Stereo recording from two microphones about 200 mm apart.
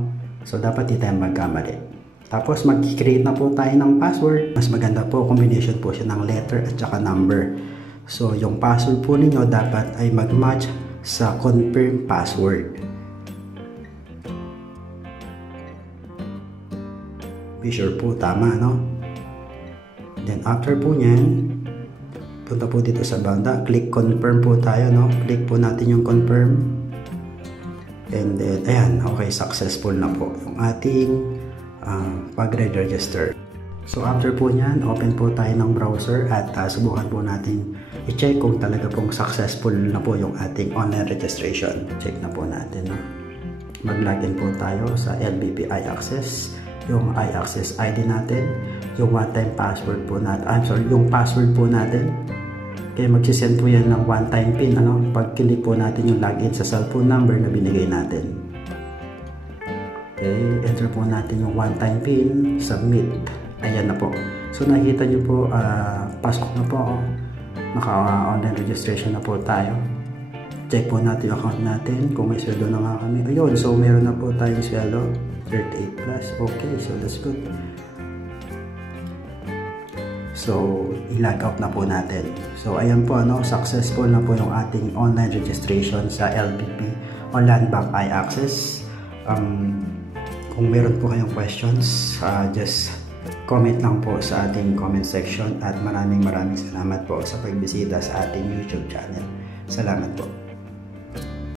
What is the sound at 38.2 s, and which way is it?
Speech, 5° left (ahead or behind).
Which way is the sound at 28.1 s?
Centre (ahead or behind).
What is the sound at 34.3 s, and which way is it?
Speech, 15° left (ahead or behind).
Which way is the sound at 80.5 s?
10° left (ahead or behind).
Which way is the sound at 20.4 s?
Centre (ahead or behind).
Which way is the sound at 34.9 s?
Centre (ahead or behind).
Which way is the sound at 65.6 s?
25° left (ahead or behind).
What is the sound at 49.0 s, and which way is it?
A man's voice, 10° left (ahead or behind).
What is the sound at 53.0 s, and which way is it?
A man's voice, 10° left (ahead or behind).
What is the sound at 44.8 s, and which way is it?
A man's voice, 10° left (ahead or behind).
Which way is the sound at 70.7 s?
10° left (ahead or behind).